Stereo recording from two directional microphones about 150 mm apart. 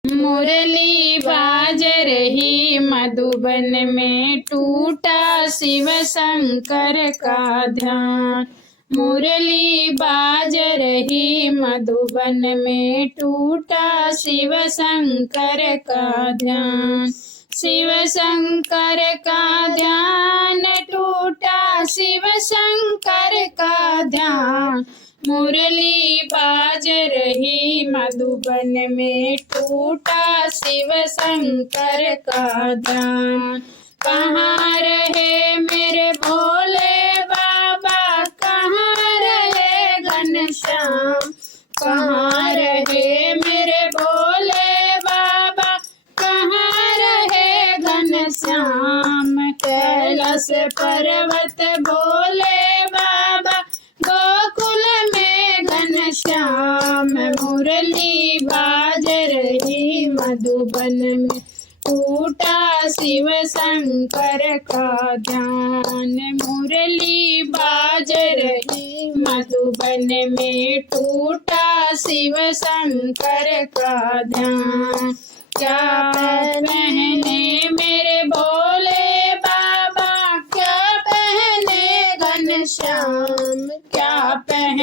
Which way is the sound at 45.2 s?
35° left (ahead or behind).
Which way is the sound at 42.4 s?
35° left (ahead or behind).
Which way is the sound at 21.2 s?
30° left (ahead or behind).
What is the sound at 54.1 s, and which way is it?
Child singing, 40° left (ahead or behind).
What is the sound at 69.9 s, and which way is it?
Child singing, 40° left (ahead or behind).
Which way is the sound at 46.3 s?
35° left (ahead or behind).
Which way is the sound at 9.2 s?
35° left (ahead or behind).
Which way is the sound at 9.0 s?
25° left (ahead or behind).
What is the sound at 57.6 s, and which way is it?
Child singing, 35° left (ahead or behind).